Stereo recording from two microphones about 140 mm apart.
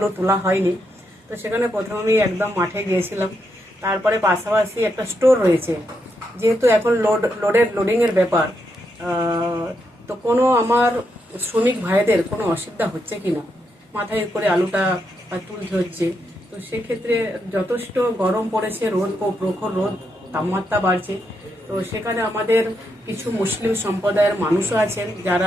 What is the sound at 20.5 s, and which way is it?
Speech, 15° right (ahead or behind).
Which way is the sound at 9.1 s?
20° right (ahead or behind).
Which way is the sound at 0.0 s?
15° right (ahead or behind).